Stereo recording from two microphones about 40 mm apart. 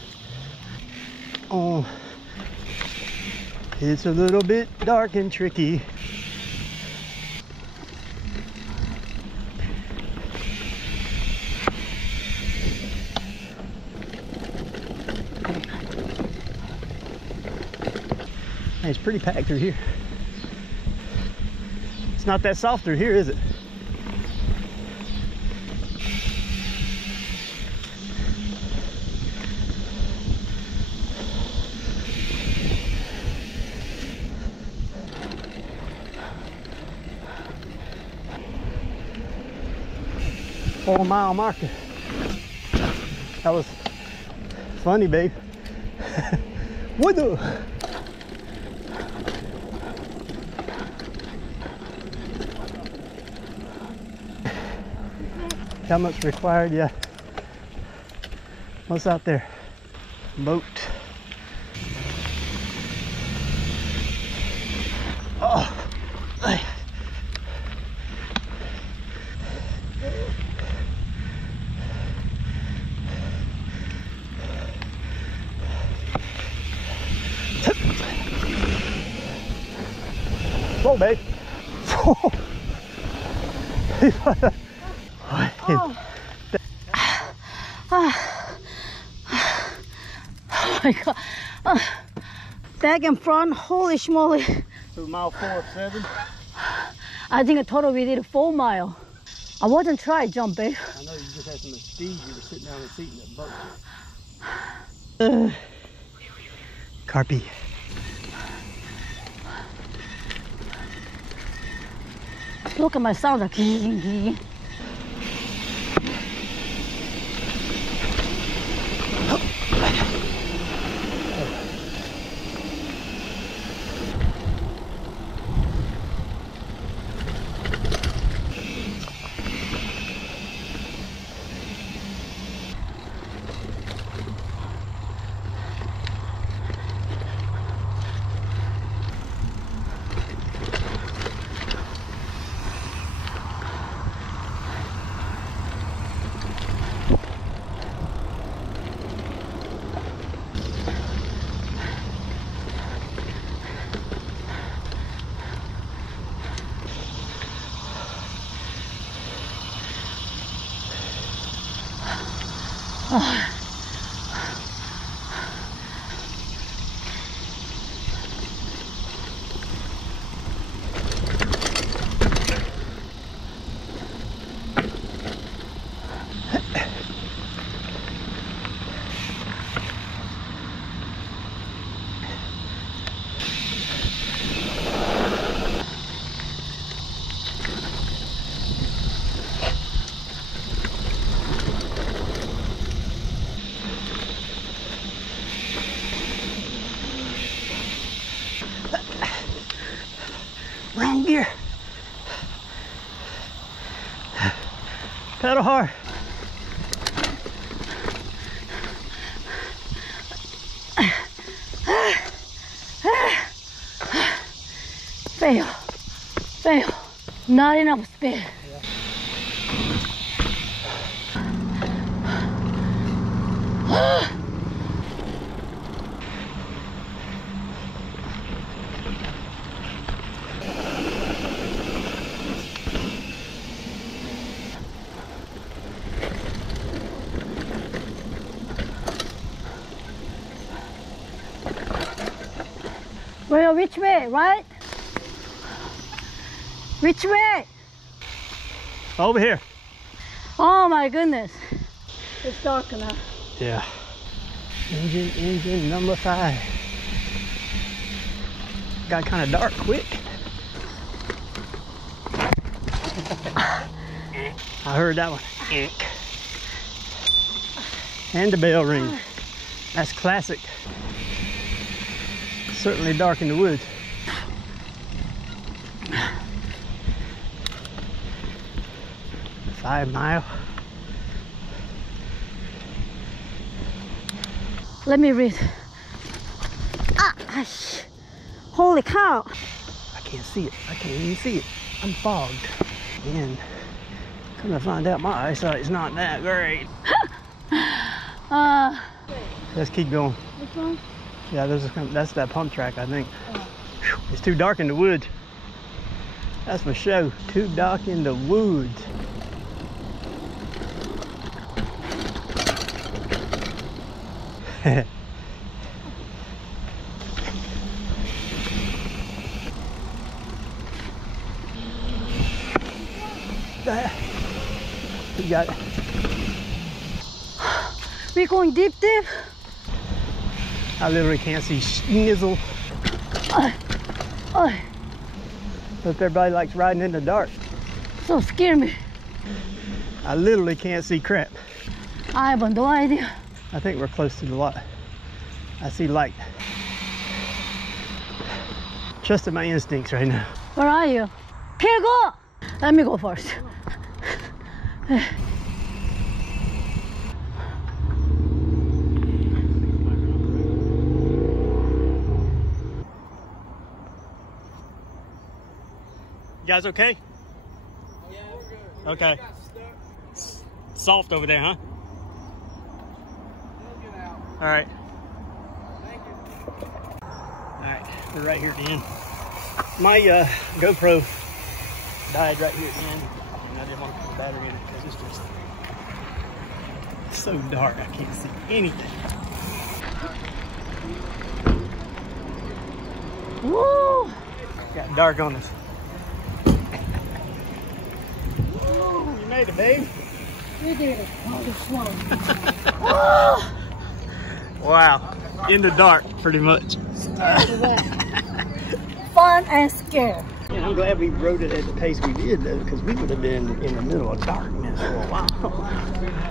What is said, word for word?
Oh, it's a little bit dark and tricky. It's pretty packed through here. It's not that soft through here, is it? Four mile marker. That was funny, babe. What the? How much required? Yeah. What's out there? Boat. Oh. Whoa, babe. Oh. Oh. Oh my god. Oh. Back and front, holy schmoly. So mile four of seven? I think in total we did a four mile. I wasn't trying to jump, babe. I know you just had so much speed, you were sitting down in the seat in that boat. Uh, Carpy. Look at my sound like oh. Wrong gear. Pedal hard. Fail. Fail. Not enough spin. Well, which way, right? Which way? Over here. Oh my goodness. It's dark enough. Yeah. Engine, engine number five. Got kind of dark quick. I heard that one. And the bell ring. That's classic. Certainly dark in the woods. Five mile. Let me read. Ah, gosh. Holy cow. I can't see it. I can't even see it. I'm fogged. And come to find out, my eyesight is not that great. uh, Let's keep going. Which one? Yeah, this is, that's that pump track, I think. Oh. It's too dark in the woods. That's for sure. Too dark in the woods. You got it. We're going deep, deep. I literally can't see schnizzle. Uh, uh, Hope everybody likes riding in the dark. So scare me. I literally can't see crap. I have no idea. I think we're close to the lot. I see light. Trusting my instincts right now. Where are you? Here, go! Let me go first. You guys okay? Yeah, we're good. Okay. Soft over there, huh? Get out. All right. Thank you. All right, we're right here at the end. My uh, GoPro died right here at the end, and I didn't want to put the battery in it because it's just so dark I can't see anything. Woo! Got dark on us. You made it, babe. We did it. Oh, wow. In the dark, pretty much. Fun and scared. Yeah, I'm glad we rode it at the pace we did, though, because we would have been in the middle of darkness for a while.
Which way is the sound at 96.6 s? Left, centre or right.
Centre.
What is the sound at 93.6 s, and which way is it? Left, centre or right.
Speech, centre.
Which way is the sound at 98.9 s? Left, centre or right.
Centre.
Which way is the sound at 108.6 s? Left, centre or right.
Centre.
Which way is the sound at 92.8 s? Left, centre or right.
Centre.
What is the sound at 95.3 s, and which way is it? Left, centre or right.
Speech, centre.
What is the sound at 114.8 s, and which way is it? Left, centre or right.
Train, left.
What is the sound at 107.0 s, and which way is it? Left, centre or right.
Cricket, centre.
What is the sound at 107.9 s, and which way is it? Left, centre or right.
Mechanisms, centre.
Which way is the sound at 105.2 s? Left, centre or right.
Left.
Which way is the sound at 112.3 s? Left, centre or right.
Centre.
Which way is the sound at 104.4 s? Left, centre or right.
Centre.